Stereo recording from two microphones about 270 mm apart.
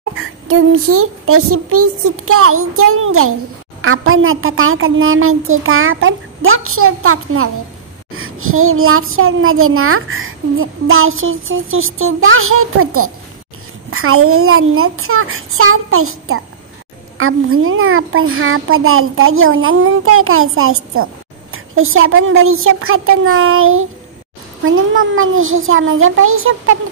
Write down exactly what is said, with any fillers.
तुमची रेसिपी चितकाई जळून जाईल। आपण आता काय करणार माहिती का, आपण ब्लॅक सॉल्ट टाकणार आहे। हे ब्लॅक सॉल्ट मध्ये ना डायशेची चिष्टी बाहेर होते, खाल्लेलं अन्न छान पचतं, म्हणून आपण हा पदार्थ जेवणानंतर खायचा असतो। हे आपण बडीशेप खातो नाही, म्हणून मम्माने ह्याच्यामध्ये बडीशेप पण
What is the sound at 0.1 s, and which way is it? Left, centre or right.
A child's voice, right.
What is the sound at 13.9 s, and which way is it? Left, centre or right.
A child's voice, right.